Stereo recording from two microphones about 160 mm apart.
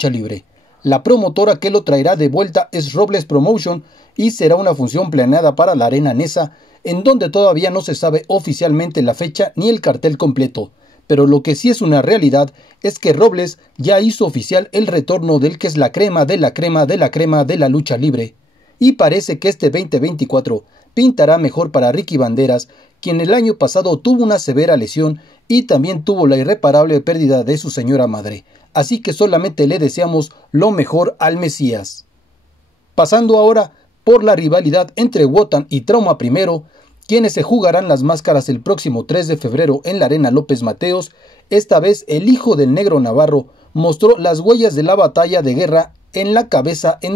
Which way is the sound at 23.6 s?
25° left (ahead or behind).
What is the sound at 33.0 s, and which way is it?
Speech, 25° left (ahead or behind).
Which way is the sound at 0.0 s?
25° left (ahead or behind).